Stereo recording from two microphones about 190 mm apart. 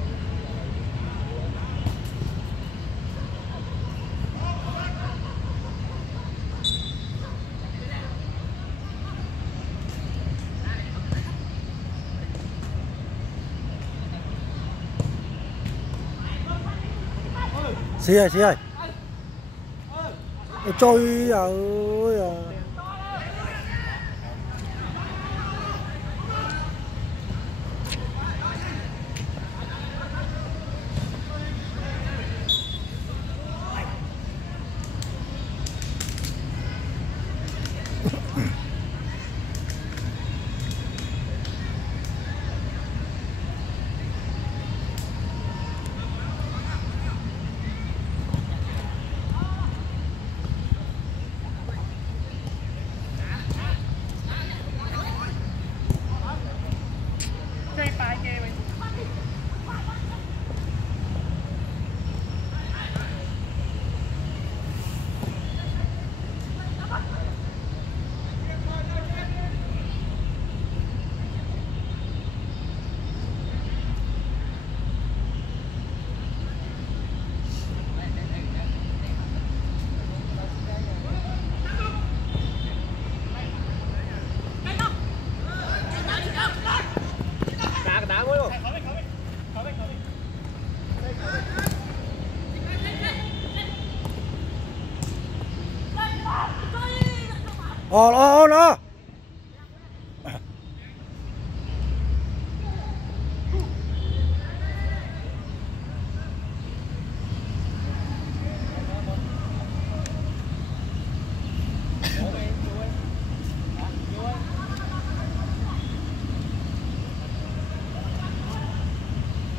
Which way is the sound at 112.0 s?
40° left (ahead or behind).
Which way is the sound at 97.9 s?
10° right (ahead or behind).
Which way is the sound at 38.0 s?
10° right (ahead or behind).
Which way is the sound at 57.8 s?
50° right (ahead or behind).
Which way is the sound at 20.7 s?
10° right (ahead or behind).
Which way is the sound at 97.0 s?
Centre (ahead or behind).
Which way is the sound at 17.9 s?
15° right (ahead or behind).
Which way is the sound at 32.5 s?
40° left (ahead or behind).